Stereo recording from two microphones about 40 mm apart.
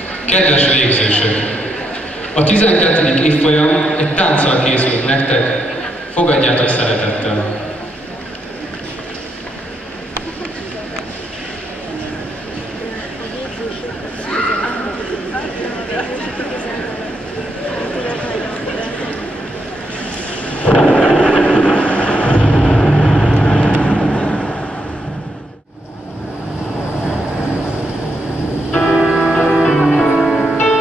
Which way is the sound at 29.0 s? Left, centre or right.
Centre.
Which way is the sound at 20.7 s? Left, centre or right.
Left.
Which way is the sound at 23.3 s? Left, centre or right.
Left.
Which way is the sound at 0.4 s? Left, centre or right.
Left.